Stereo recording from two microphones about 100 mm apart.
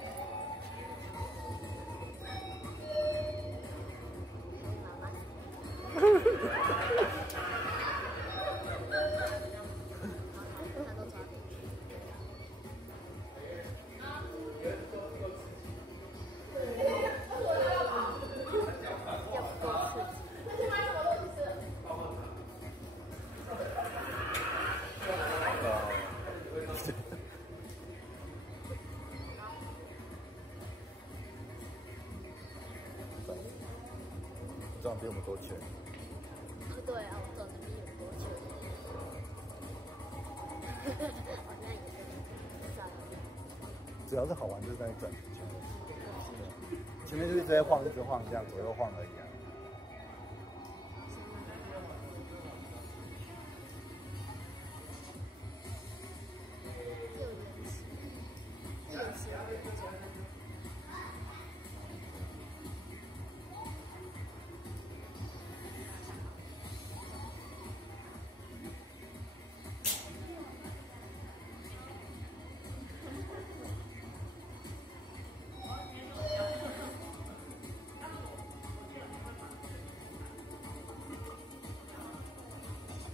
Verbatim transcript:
赚比我们多钱。对啊，我赚的比你们多钱。好像也是算了。主要是好玩，就是在转圈。前面就是一直在晃，一直晃，这样左右晃而已啊。有延迟，延迟有点久。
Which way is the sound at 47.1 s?
30° left (ahead or behind).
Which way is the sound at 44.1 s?
30° left (ahead or behind).